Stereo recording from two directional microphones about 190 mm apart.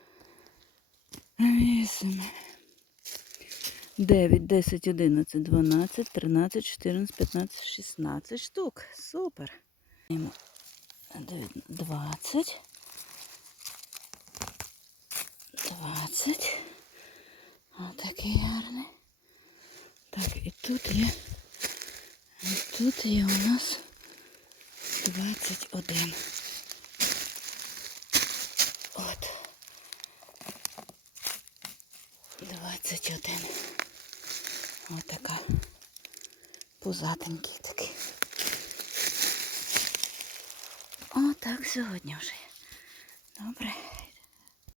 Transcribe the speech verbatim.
вісім, дев'ять, десять, одинадцять, дванадцять, тринадцять, чотирнадцять, п'ятнадцять, шістнадцять штук. Супер. двадцять, двадцять. Отакий гарний. Так, і тут є, і тут є у нас двадцять один. От. двадцять один. Отака. Пузатенький такий. Отак сьогодні вже. Добре.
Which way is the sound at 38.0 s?
55° right (ahead or behind).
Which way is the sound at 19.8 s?
35° left (ahead or behind).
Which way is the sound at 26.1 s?
60° right (ahead or behind).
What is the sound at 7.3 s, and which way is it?
Speech, 35° left (ahead or behind).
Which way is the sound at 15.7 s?
35° left (ahead or behind).